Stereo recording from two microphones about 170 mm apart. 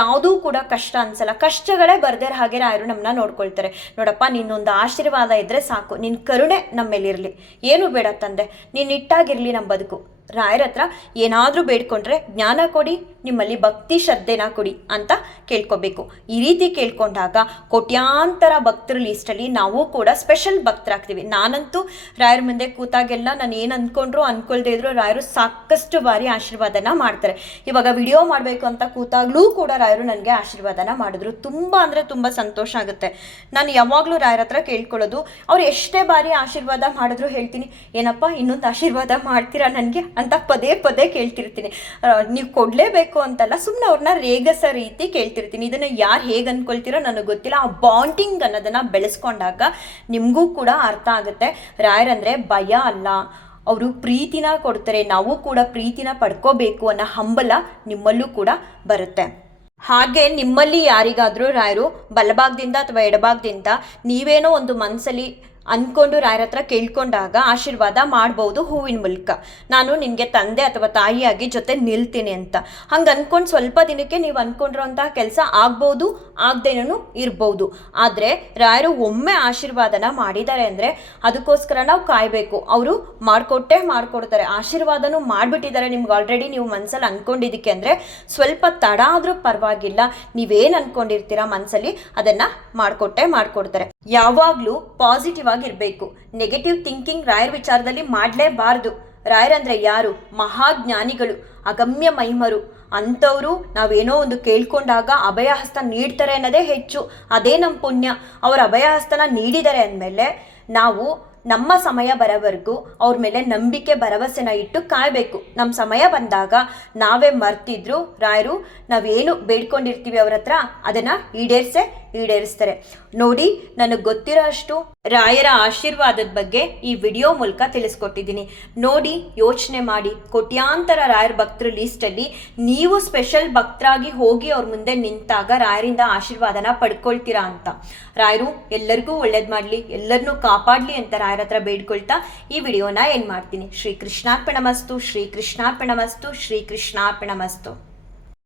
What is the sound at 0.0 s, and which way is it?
A woman's voice, 10° right (ahead or behind).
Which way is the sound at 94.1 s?
20° left (ahead or behind).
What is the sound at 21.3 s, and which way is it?
A woman's voice, 10° right (ahead or behind).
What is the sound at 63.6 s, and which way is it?
A woman's voice, centre (ahead or behind).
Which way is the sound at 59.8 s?
15° left (ahead or behind).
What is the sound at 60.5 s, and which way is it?
A woman's voice, 10° right (ahead or behind).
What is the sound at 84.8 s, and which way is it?
A woman's voice, 10° right (ahead or behind).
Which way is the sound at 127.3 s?
10° left (ahead or behind).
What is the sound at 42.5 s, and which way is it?
A woman's voice, 10° right (ahead or behind).